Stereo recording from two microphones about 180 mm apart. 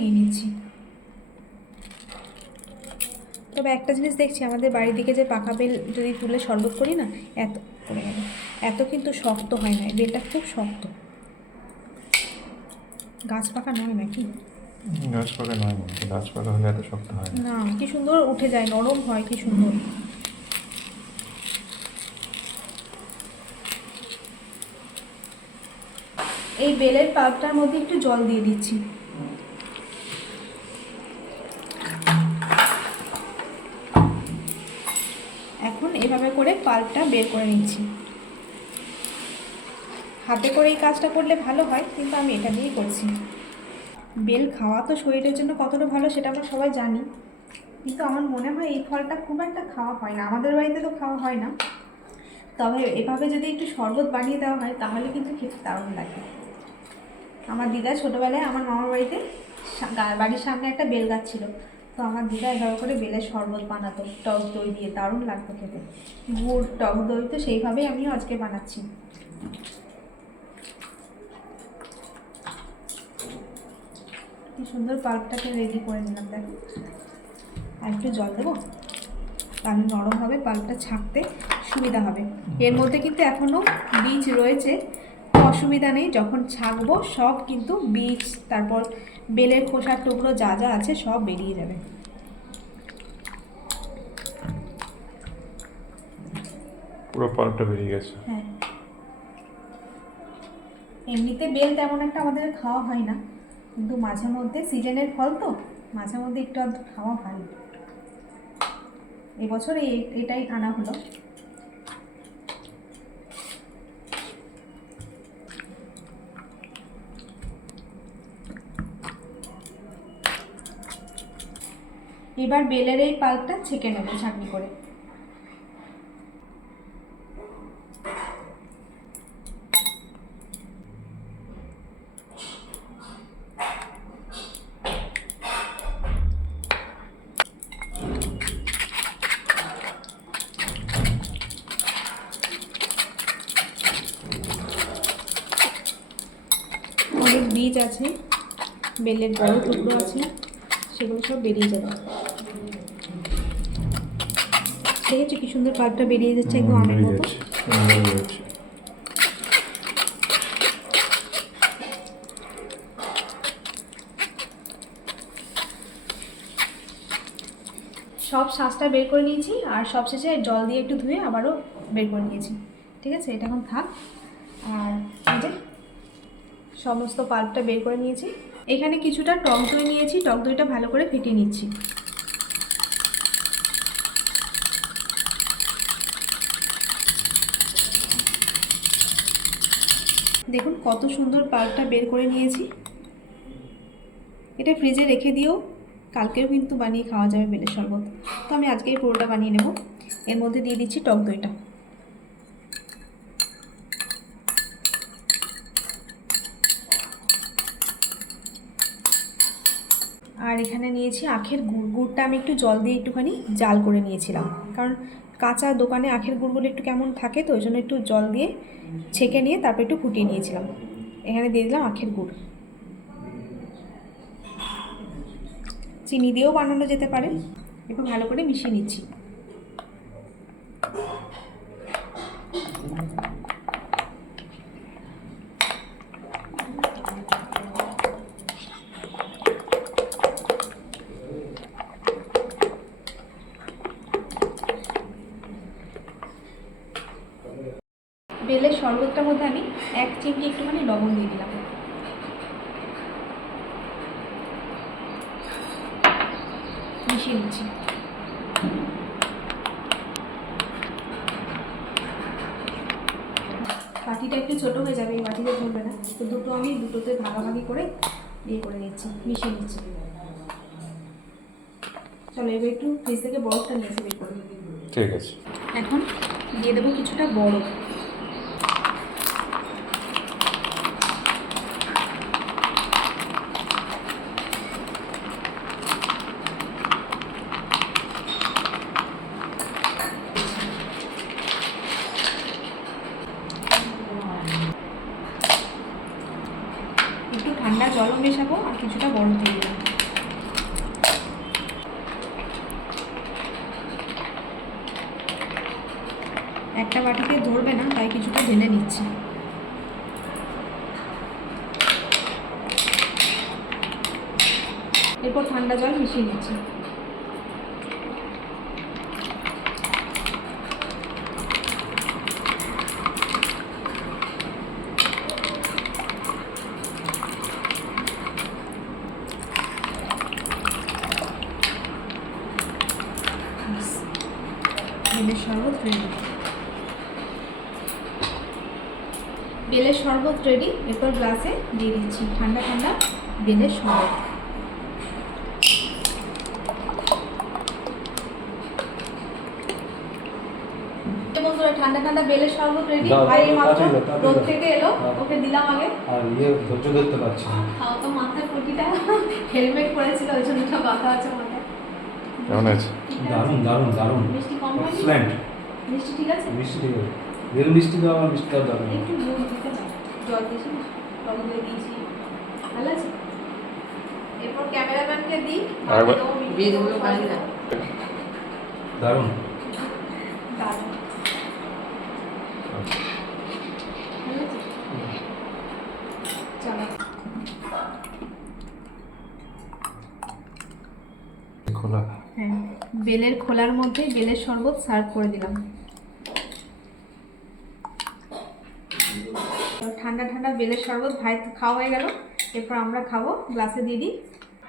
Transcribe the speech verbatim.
নিয়ে নিচ্ছি। তবে একটা জিনিস দেখছি, আমাদের বাড়ির দিকে যে পাকা বেল যদি তুলে শরবত করি না, এত পড়ে গেল, এত কিন্তু শক্ত হয় না, বেলটা খুব শক্ত। গাছ পাকা নয় নাকি? গাছ পাকা নয়, গাছ পাকা হলে এত শক্ত হয় না। কি সুন্দর উঠে যায়, নরম হয়, কি সুন্দর। এই বেলের পাল্পটার মধ্যে একটু জল দিয়ে দিচ্ছি। এখন এভাবে করে পাল্পটা বের করে নিচ্ছি। হাতে করে এই কাজটা করলে ভালো হয়, কিন্তু আমি এটা দিয়েই করছি। বেল খাওয়া তো শরীরের জন্য কতটা ভালো সেটা আমরা সবাই জানি, কিন্তু আমার মনে হয় এই ফলটা খুব একটা খাওয়া হয় না, আমাদের বাড়িতে তো খাওয়া হয় না। তবে এভাবে যদি একটু শরবত বানিয়ে দেওয়া হয় তাহলে কিন্তু খেতে দারুণ লাগে। আমার দিদা ছোটোবেলায় আমার মামার বাড়িতে বাড়ির সামনে একটা বেল গাছ ছিল, তো আমার দিদা এভাবে করে বেলের শরবত বানাতো টক দই দিয়ে, দারুণ লাগতো খেতে। গুড় টক দই তো সেইভাবেই আমিও আজকে বানাচ্ছি। কি সুন্দর পাল্পটাকে রেডি করে নিলাম, দেখো। আর একটু জল দেবো, তাহলে নরম হবে, পাল্পটা ছাঁকতে সুবিধা হবে। এর মধ্যে কিন্তু এখনও বীজ রয়েছে, অসুবিধা নেই। যখন ছাঁকবো সব কিন্তু বীজ, তারপর বেলের খোসার টুকরো যা যা আছে সব বেরিয়ে যাবে। পুরো পাল্পটা বেরিয়ে গেছে। হ্যাঁ, এমনিতে বেল তেমন একটা আমাদের খাওয়া হয় না, কিন্তু মাঝে মধ্যে সিজনের ফল তো মাঝে মধ্যে একটু আধটু খাওয়া ভালো। এবছর এটাই আনা হলো। এবার বেলের এই পাল্পটা ছেঁকে নেব ছাঁকনি করে। অনেক বীজ আছে, বেলের বড় টুকরো আছে, সেগুলো সব বেরিয়ে যাবে। দেখেছো কি সুন্দর পাল্পটা বেরিয়ে যাচ্ছে, একদম আমের মতো। সব শাঁসটা বের করে নিয়েছি, আর সবশেষে জল দিয়ে একটু ধুয়ে আবারও বের করে নিয়েছি। ঠিক আছে, এটা এখন থাক। আর এই যে সমস্ত পাল্পটা বের করে নিয়েছি। এখানে কিছুটা টক দই নিয়েছি, টক দইটা ভালো করে ফেটিয়ে নিচ্ছি। দেখুন কত সুন্দর পাল্পটা বের করে নিয়েছি। এটা ফ্রিজে রেখে দিয়েও কালকেও কিন্তু বানিয়ে খাওয়া যাবে বেলের শরবত। তো আমি আজকেই পুরোটা বানিয়ে নেব। এর মধ্যে দিয়ে দিচ্ছি টক দইটা। আর এখানে নিয়েছি আখের গুড়। গুড়টা আমি একটু জল দিয়ে একটুখানি জাল করে নিয়েছিলাম, কারণ কাঁচা দোকানে আখের গুড়গুলো একটু কেমন থাকে, তো ওই জন্য একটু জল দিয়ে ছেঁকে নিয়ে তারপর একটু ফুটিয়ে নিয়েছিলাম। এখানে দিয়ে দিলাম আখের গুড়। চিনি দিয়েও বানানো যেতে পারে। একটু ভালো করে মিশিয়ে নিচ্ছি। বেলের শরবতটার মধ্যে আমি এক চিমটি একটুখানি লবণ দিয়ে দিলাম। মিশিয়ে নিচ্ছি। বাটিটা একটু ছোটো হয়ে যাবে, এই বাটিতে ধরবে না, তো দুটো আমি দুটোতে ভাগাভাগি করে দিয়ে করে নিচ্ছি, মিশিয়ে নিচ্ছি। চলো এবার একটু ফ্রিজ থেকে বরফটা নিয়ে এসে বের করে। ঠিক আছে, এখন দিয়ে দেবো কিছুটা বরফ। একটু ঠান্ডা জলও মেশাবো আর কিছুটা বরফ দিয়ে দিলাম। একটা বাটিতে ধরবে না, তাই কিছুটা ঢেলে নিচ্ছি। এরপর ঠান্ডা জল মিশিয়ে নিচ্ছি। বেলের শরবত রেডি। বেলের শরবত রেডি। এরপর গ্লাসে দিয়ে দিচ্ছি ঠান্ডা ঠান্ডা বেলের শরবত। বন্ধুরা ঠান্ডা ঠান্ডা বেলের শরবত রেডি। ভাই মাত্র রোদ থেকে এলো, ওকে দিলাম আগে। আর ইয়ে ধৈর্য ধরতে পারছি না, খাও তো। মাথায় পটিটা হেলমেট পরেছিল, ওই জন্য সব বাঁকা আছে মাথায়। কেমন আছে? দারুণ দারুণ দারুণ। মিষ্টি কম হয়? এক্সেলেন্ট। মিষ্টি ঠিক আছে? মিষ্টি ঠিক আছে। বেল মিষ্টি দাও আর মিষ্টি দাও দারুণ। একটু জল দিতে দাও। জল দিয়েছি, টক দই দিয়েছি। ভালো আছে? এরপর ক্যামেরাম্যানকে দিই। আর ভিডিওগুলো বানিয়ে দাও। দারুণ দারুণ। ভালো আছে? চলো খোলা। হ্যাঁ, বেলের খোলার মধ্যে বেলের শরবত সার্ভ করে দিলাম। ঠান্ডা ঠান্ডা বেলের শরবত ভাই খাওয়া হয়ে গেল। এরপর আমরা খাবো। গ্লাসে দিয়ে দিই।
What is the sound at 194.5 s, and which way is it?
Speech, 60° left (ahead or behind).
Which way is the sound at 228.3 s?
70° left (ahead or behind).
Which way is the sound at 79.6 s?
Centre (ahead or behind).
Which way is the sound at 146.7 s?
25° left (ahead or behind).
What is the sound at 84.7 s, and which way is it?
A woman's voice, 70° left (ahead or behind).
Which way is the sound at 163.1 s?
25° left (ahead or behind).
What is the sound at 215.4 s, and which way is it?
A woman's voice, 40° left (ahead or behind).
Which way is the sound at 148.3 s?
25° left (ahead or behind).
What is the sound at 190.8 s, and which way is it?
A woman's voice, 70° left (ahead or behind).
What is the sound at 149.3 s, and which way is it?
A woman's voice, 25° left (ahead or behind).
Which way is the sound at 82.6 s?
70° left (ahead or behind).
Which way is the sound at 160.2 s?
25° left (ahead or behind).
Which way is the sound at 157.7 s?
25° left (ahead or behind).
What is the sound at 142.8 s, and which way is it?
Dog, 25° left (ahead or behind).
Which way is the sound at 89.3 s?
75° left (ahead or behind).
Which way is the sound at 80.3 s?
70° left (ahead or behind).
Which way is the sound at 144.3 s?
30° left (ahead or behind).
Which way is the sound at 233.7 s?
5° left (ahead or behind).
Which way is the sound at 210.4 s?
60° left (ahead or behind).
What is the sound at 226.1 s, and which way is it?
A woman's voice, 35° left (ahead or behind).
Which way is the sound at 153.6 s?
30° left (ahead or behind).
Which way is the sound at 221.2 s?
40° left (ahead or behind).